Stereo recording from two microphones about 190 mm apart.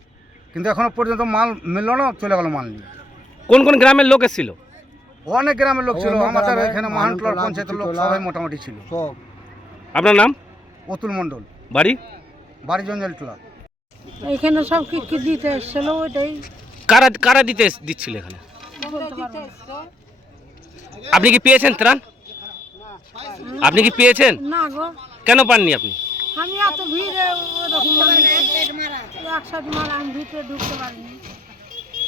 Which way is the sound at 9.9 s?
5° left (ahead or behind).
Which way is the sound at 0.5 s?
5° right (ahead or behind).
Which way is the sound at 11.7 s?
5° left (ahead or behind).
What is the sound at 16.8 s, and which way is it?
Speech, 5° right (ahead or behind).